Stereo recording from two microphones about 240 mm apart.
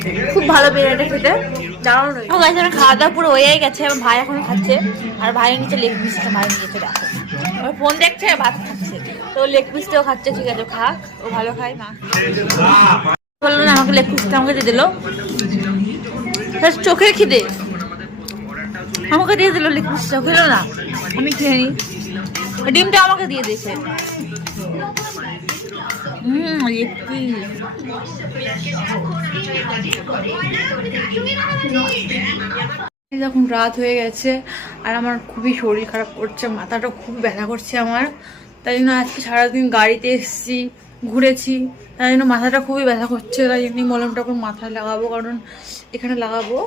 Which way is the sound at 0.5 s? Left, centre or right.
Centre.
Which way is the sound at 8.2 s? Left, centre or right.
Centre.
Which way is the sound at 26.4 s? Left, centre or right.
Centre.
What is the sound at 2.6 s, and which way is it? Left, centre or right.
A woman's voice, centre.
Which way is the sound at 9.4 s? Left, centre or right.
Left.